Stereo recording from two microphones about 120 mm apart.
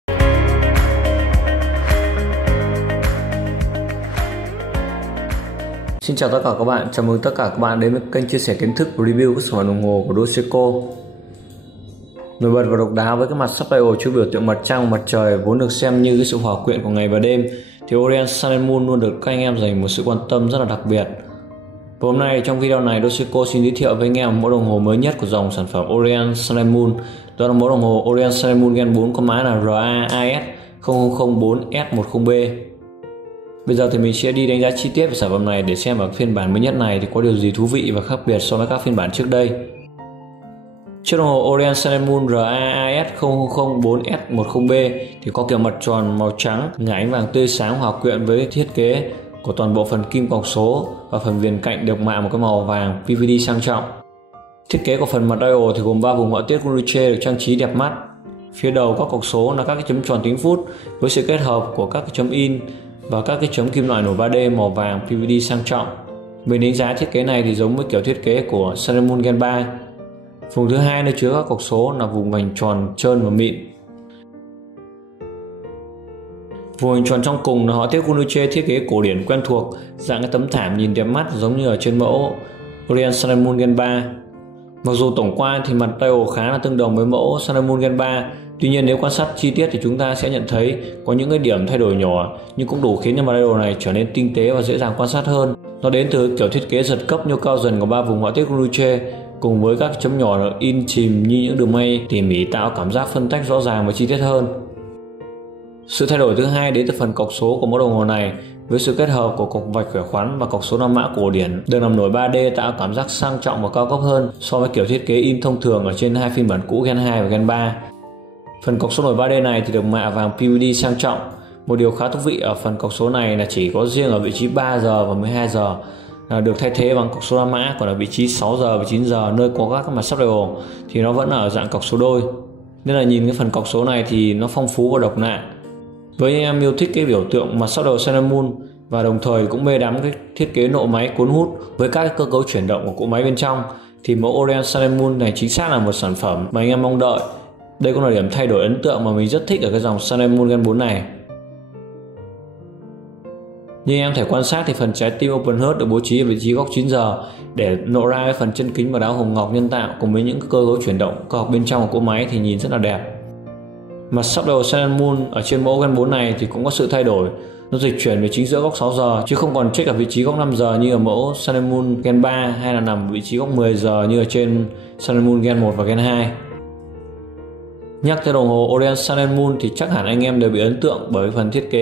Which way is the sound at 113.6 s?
40° right (ahead or behind).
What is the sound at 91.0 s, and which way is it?
Speech, 50° right (ahead or behind).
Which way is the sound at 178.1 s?
50° right (ahead or behind).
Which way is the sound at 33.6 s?
50° right (ahead or behind).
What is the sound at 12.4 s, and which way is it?
Speech, 25° right (ahead or behind).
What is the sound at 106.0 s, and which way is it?
Speech, 50° right (ahead or behind).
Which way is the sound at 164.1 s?
55° right (ahead or behind).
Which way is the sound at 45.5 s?
55° right (ahead or behind).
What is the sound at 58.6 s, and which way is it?
Speech, 60° right (ahead or behind).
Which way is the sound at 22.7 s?
55° right (ahead or behind).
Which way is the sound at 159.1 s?
50° right (ahead or behind).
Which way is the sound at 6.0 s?
30° right (ahead or behind).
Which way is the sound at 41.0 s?
50° right (ahead or behind).